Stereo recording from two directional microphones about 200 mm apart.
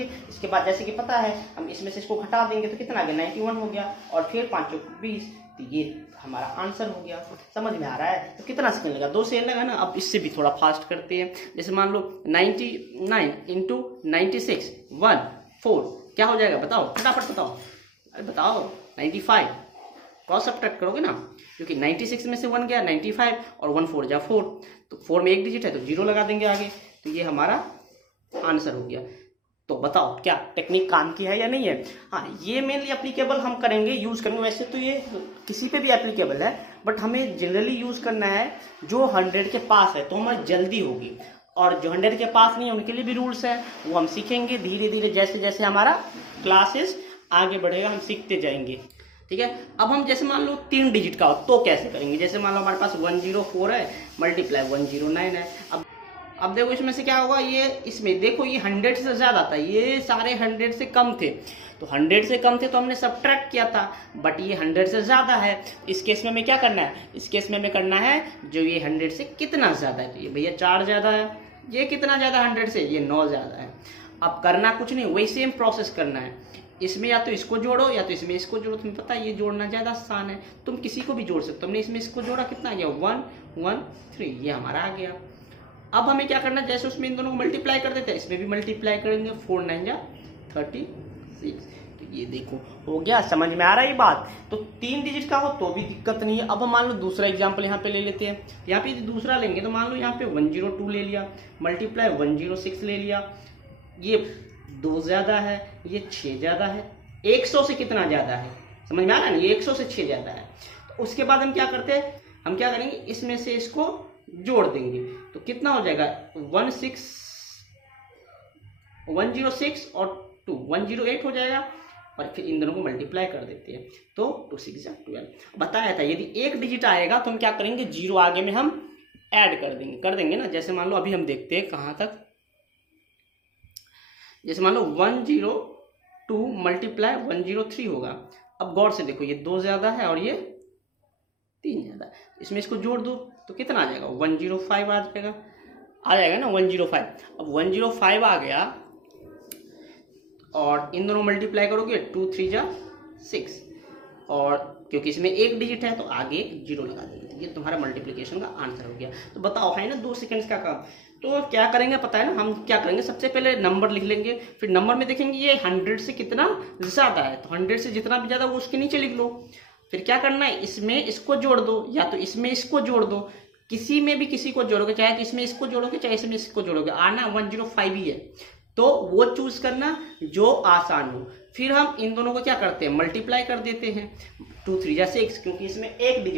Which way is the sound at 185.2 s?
50° right (ahead or behind).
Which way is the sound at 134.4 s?
45° right (ahead or behind).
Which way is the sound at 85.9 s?
45° right (ahead or behind).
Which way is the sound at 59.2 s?
50° right (ahead or behind).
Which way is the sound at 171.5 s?
45° right (ahead or behind).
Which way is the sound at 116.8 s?
50° right (ahead or behind).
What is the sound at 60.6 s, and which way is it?
A woman's voice, 45° right (ahead or behind).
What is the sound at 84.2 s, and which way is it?
A woman's voice, 45° right (ahead or behind).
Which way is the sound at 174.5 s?
45° right (ahead or behind).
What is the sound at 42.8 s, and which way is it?
Speech, 5° right (ahead or behind).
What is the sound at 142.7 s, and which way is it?
Speech, 50° right (ahead or behind).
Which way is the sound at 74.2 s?
45° right (ahead or behind).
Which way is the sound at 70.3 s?
45° right (ahead or behind).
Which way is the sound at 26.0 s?
40° right (ahead or behind).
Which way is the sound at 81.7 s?
45° right (ahead or behind).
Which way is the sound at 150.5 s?
50° right (ahead or behind).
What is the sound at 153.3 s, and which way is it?
Speech, 45° right (ahead or behind).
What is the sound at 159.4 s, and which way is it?
Speech, 50° right (ahead or behind).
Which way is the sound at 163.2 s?
45° right (ahead or behind).